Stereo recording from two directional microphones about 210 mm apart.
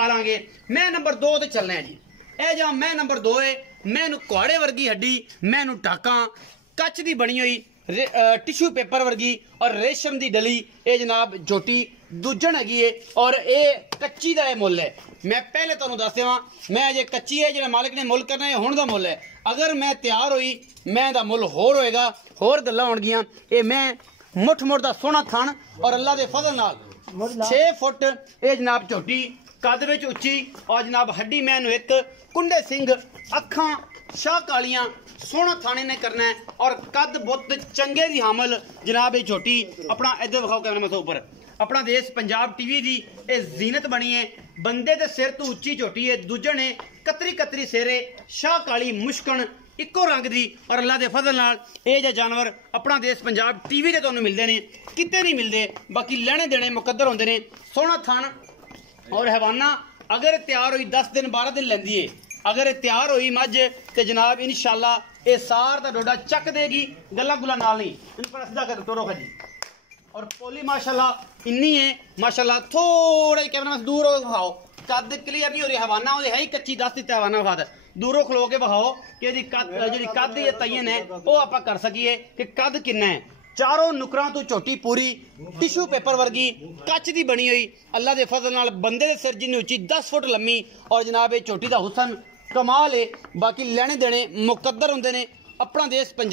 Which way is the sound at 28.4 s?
10° right (ahead or behind).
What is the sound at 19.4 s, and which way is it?
A man's voice, 30° right (ahead or behind).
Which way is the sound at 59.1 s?
45° left (ahead or behind).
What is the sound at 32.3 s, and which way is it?
Speech, 20° left (ahead or behind).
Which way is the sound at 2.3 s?
35° right (ahead or behind).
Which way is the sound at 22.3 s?
10° right (ahead or behind).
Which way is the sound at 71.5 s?
45° left (ahead or behind).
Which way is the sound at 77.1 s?
45° left (ahead or behind).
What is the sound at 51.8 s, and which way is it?
A man's voice, 30° left (ahead or behind).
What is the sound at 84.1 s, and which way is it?
A man's voice, 15° right (ahead or behind).